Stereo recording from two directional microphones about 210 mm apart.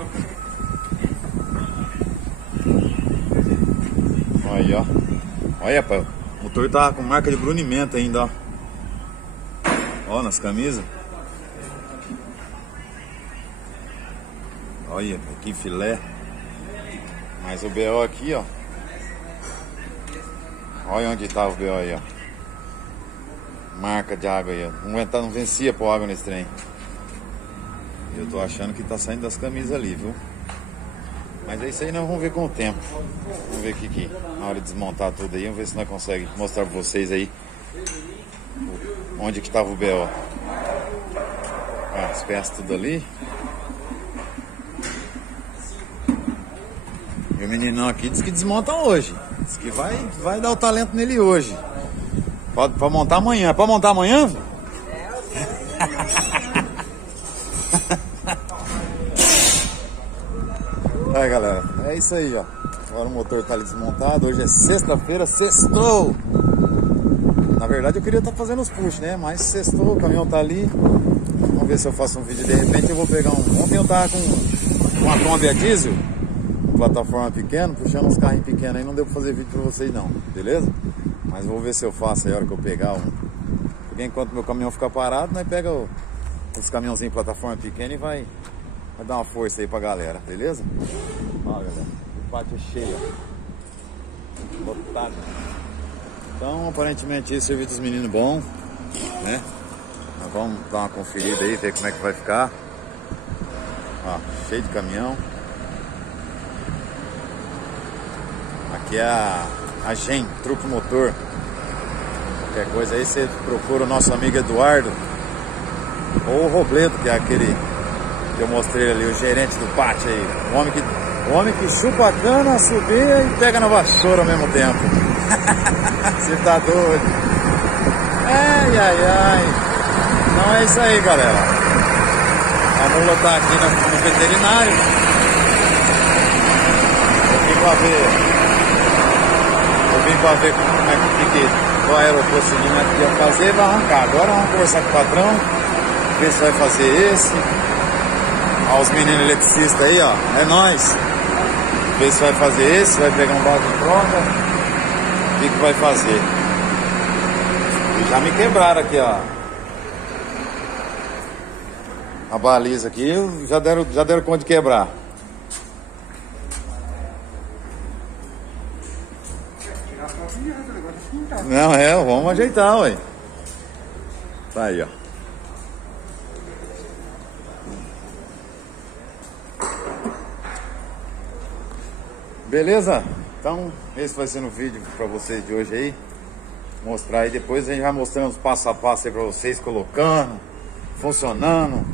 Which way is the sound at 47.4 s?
15° left (ahead or behind).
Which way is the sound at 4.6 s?
Centre (ahead or behind).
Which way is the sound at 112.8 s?
10° left (ahead or behind).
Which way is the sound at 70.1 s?
5° left (ahead or behind).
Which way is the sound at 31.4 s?
Centre (ahead or behind).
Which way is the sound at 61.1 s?
15° left (ahead or behind).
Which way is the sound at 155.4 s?
Centre (ahead or behind).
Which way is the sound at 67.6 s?
5° left (ahead or behind).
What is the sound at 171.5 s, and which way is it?
Speech, centre (ahead or behind).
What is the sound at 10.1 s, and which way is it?
A man's voice, centre (ahead or behind).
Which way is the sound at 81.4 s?
5° left (ahead or behind).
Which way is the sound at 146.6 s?
Centre (ahead or behind).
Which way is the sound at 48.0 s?
5° left (ahead or behind).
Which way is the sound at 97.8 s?
50° left (ahead or behind).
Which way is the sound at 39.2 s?
Centre (ahead or behind).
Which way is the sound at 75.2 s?
Centre (ahead or behind).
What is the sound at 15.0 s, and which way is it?
A man's voice, centre (ahead or behind).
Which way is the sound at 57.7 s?
5° left (ahead or behind).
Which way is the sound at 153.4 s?
15° left (ahead or behind).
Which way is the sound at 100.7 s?
10° left (ahead or behind).